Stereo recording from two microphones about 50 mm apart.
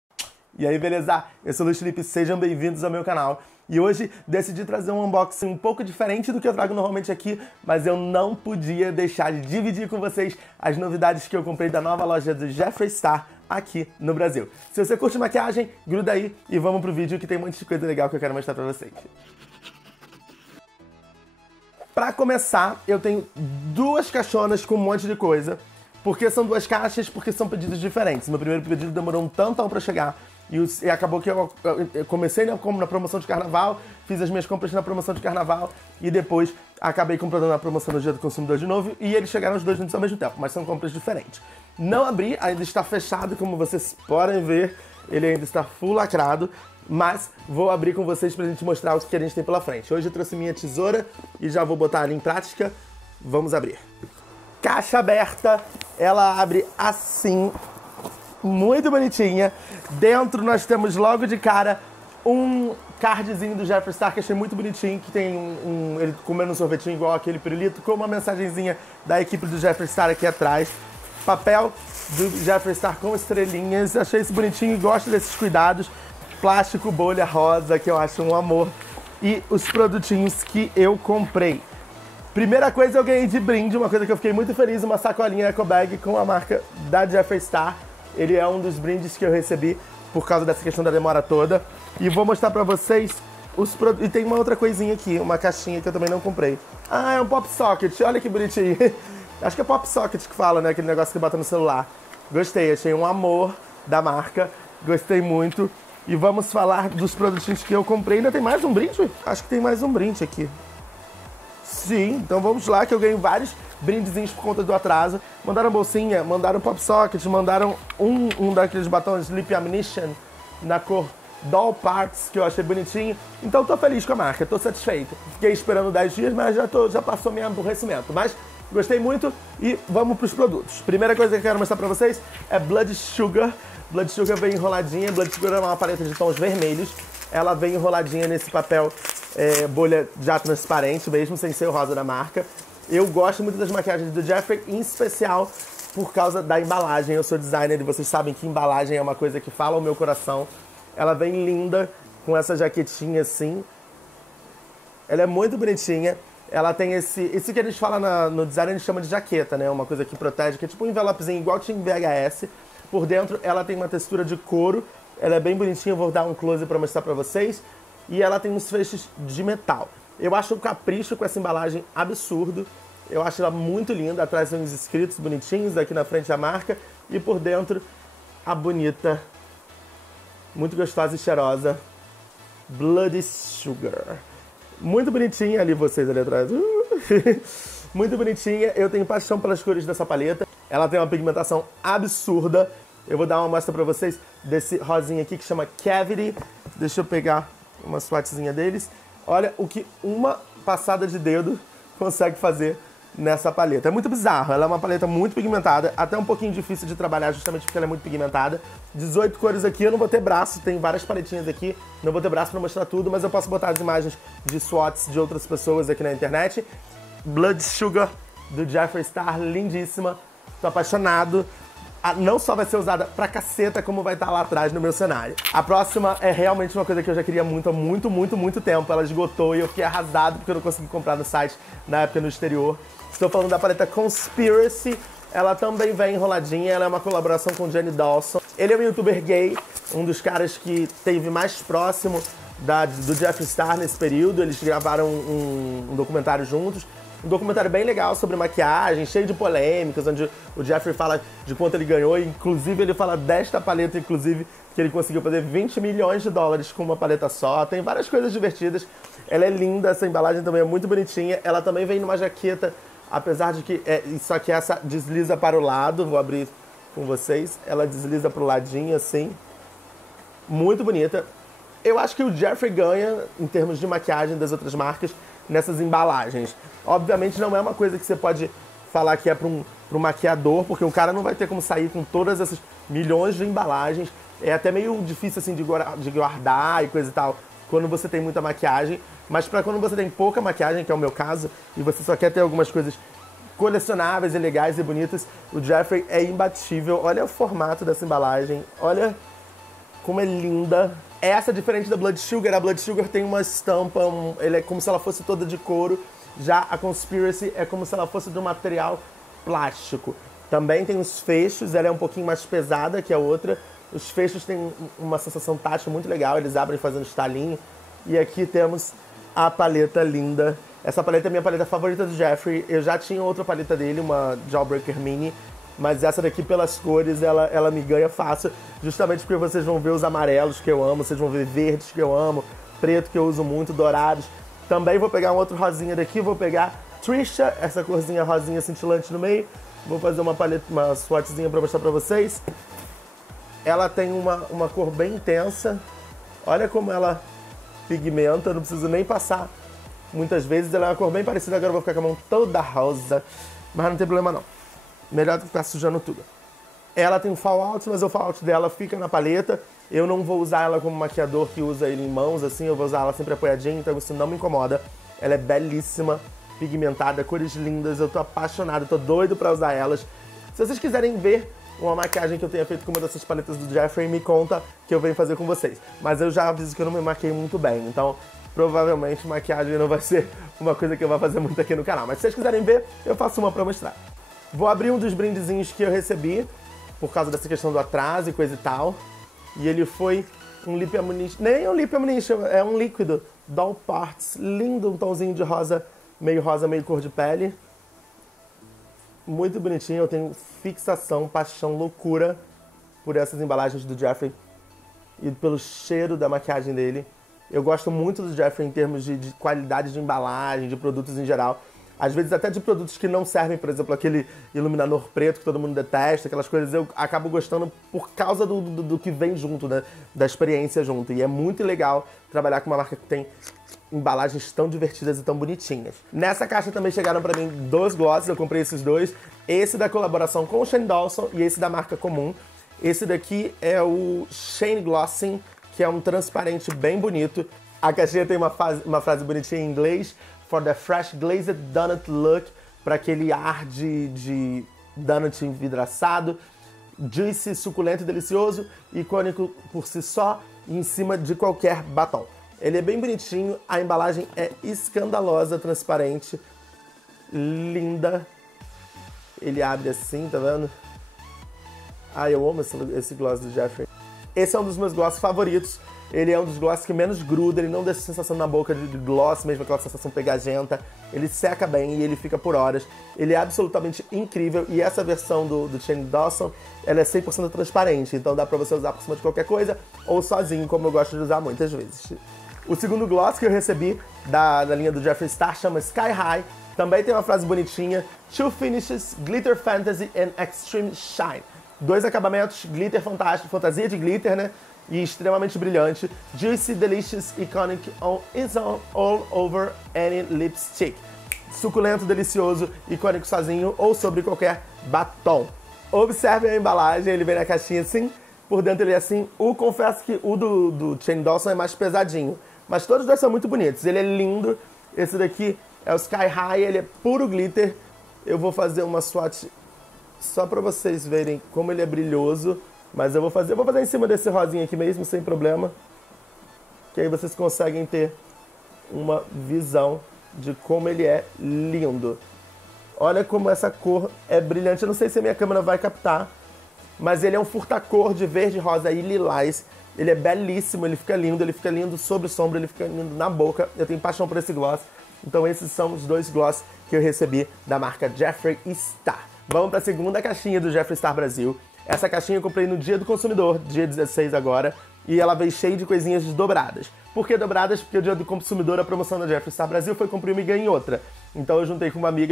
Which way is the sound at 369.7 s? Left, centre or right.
Centre.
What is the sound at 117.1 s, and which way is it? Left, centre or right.
Speech, centre.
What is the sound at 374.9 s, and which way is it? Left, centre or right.
Speech, centre.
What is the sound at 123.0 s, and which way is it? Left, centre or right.
Speech, centre.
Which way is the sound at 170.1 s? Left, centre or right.
Centre.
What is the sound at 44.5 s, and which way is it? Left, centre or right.
Speech, left.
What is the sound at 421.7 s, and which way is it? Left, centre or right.
Speech, centre.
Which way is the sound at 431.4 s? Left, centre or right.
Centre.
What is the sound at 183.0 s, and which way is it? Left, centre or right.
Speech, left.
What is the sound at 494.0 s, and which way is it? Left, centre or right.
Speech, centre.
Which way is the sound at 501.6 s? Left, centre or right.
Left.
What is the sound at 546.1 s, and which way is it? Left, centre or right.
Speech, centre.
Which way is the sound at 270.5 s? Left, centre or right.
Centre.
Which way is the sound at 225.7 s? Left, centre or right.
Centre.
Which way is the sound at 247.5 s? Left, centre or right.
Centre.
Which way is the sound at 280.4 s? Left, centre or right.
Centre.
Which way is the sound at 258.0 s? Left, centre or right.
Centre.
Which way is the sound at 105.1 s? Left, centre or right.
Centre.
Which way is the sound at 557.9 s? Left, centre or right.
Centre.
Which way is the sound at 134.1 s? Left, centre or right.
Centre.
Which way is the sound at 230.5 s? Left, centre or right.
Centre.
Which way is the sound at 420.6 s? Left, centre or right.
Centre.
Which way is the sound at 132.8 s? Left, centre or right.
Left.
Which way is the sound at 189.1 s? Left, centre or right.
Left.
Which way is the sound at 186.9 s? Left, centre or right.
Left.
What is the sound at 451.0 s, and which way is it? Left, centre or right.
Speech, left.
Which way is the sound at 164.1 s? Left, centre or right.
Left.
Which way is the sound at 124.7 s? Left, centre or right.
Left.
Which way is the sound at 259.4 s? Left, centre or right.
Left.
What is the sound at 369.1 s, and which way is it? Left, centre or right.
Speech, left.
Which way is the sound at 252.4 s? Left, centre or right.
Left.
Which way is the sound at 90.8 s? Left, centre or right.
Centre.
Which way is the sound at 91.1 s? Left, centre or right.
Centre.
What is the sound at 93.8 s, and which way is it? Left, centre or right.
Speech, centre.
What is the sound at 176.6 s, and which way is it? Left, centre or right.
Speech, centre.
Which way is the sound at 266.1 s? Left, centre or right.
Centre.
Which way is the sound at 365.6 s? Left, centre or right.
Centre.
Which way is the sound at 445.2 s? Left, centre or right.
Centre.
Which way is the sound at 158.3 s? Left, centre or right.
Centre.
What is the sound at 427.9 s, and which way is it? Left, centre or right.
Speech, left.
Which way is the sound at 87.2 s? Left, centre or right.
Centre.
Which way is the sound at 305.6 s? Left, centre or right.
Centre.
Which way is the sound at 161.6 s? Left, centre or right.
Centre.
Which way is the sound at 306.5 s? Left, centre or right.
Centre.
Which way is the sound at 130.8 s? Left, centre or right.
Centre.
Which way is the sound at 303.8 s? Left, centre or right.
Left.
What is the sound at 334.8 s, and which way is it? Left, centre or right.
Speech, centre.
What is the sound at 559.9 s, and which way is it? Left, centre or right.
Speech, centre.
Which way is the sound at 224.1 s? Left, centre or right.
Left.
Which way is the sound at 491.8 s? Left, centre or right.
Centre.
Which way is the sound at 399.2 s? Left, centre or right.
Centre.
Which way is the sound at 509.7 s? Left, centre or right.
Left.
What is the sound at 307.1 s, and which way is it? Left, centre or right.
Speech, centre.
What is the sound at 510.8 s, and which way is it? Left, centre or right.
A man's voice, centre.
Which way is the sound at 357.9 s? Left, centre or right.
Left.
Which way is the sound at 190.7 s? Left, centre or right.
Centre.